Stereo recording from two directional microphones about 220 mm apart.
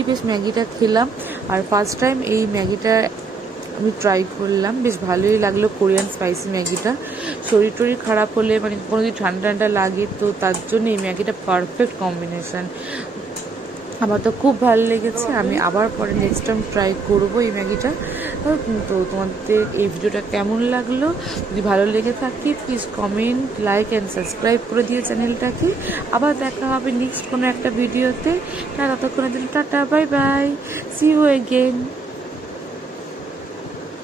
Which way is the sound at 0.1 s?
20° right (ahead or behind).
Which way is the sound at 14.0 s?
5° right (ahead or behind).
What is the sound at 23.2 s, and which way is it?
Speech, 10° right (ahead or behind).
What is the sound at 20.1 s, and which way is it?
Speech, centre (ahead or behind).